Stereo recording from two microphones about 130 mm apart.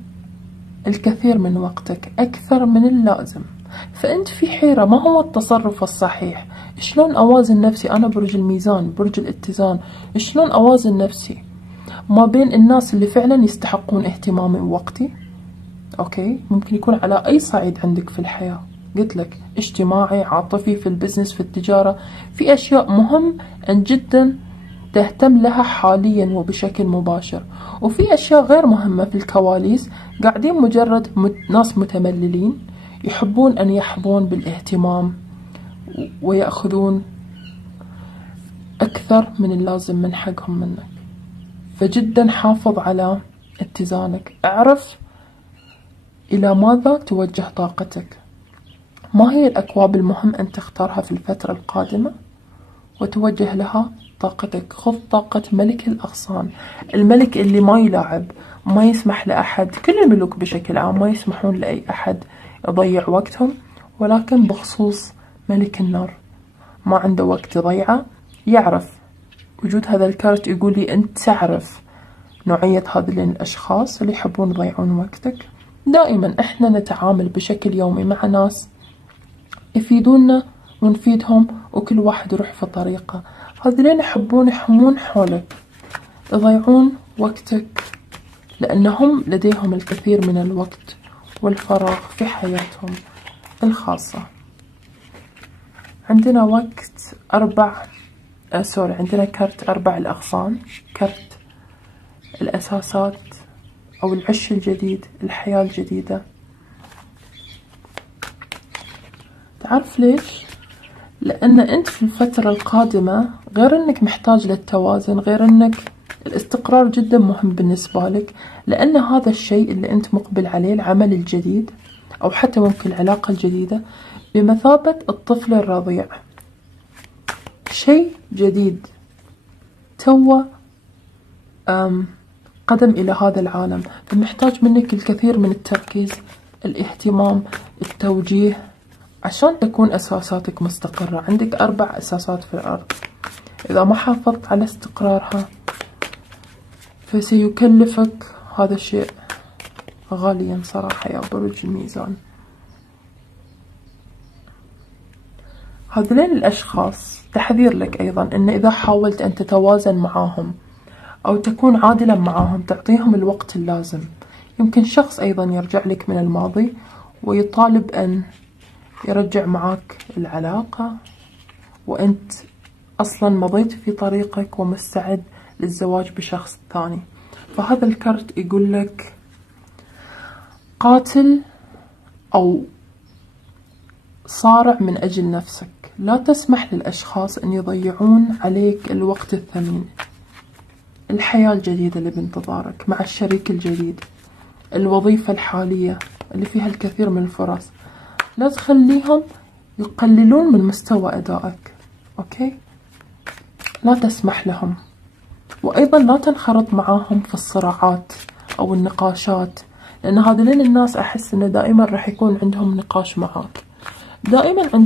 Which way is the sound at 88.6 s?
35° left (ahead or behind).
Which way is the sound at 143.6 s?
30° left (ahead or behind).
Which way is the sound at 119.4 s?
30° left (ahead or behind).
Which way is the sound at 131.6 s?
30° left (ahead or behind).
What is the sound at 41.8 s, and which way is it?
Speech, 40° left (ahead or behind).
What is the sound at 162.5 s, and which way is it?
Speech, 25° left (ahead or behind).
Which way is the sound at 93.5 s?
25° left (ahead or behind).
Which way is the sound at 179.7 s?
25° left (ahead or behind).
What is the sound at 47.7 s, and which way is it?
Speech, 35° left (ahead or behind).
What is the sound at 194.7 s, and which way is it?
Speech, 35° left (ahead or behind).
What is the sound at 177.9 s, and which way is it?
Speech, 15° left (ahead or behind).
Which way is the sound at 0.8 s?
30° left (ahead or behind).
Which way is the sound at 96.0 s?
20° left (ahead or behind).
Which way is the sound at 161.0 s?
10° left (ahead or behind).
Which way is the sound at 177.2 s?
30° left (ahead or behind).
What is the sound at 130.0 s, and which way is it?
Speech, 35° left (ahead or behind).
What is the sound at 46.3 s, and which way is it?
Speech, 30° left (ahead or behind).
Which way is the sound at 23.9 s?
35° left (ahead or behind).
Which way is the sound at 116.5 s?
30° left (ahead or behind).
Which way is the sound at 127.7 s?
30° left (ahead or behind).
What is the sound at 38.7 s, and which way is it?
Speech, 35° left (ahead or behind).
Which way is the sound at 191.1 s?
25° left (ahead or behind).